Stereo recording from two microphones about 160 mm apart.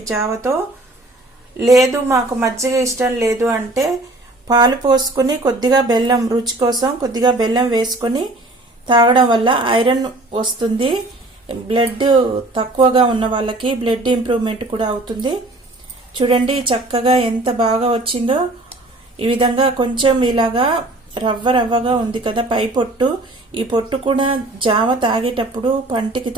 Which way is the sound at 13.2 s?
30° right (ahead or behind).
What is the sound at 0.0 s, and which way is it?
Speech, 20° right (ahead or behind).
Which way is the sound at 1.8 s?
20° right (ahead or behind).